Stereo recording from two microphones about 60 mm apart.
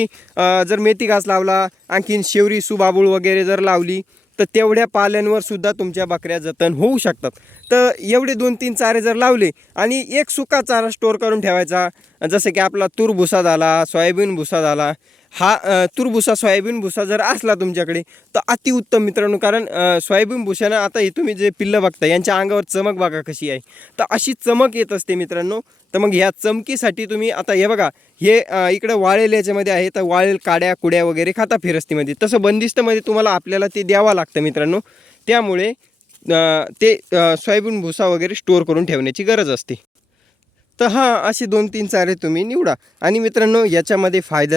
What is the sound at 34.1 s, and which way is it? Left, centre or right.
Speech, right.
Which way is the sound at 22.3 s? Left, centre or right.
Centre.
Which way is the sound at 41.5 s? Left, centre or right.
Right.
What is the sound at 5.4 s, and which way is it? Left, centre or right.
Speech, right.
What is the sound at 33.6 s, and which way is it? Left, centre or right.
Speech, right.